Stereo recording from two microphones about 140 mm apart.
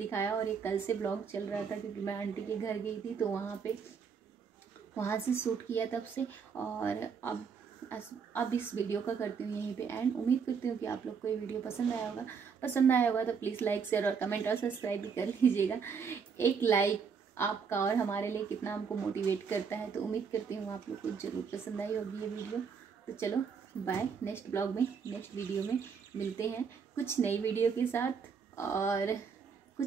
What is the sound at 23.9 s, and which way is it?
A woman's voice, 15° left (ahead or behind).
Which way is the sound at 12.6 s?
15° left (ahead or behind).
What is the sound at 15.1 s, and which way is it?
A woman's voice, 15° left (ahead or behind).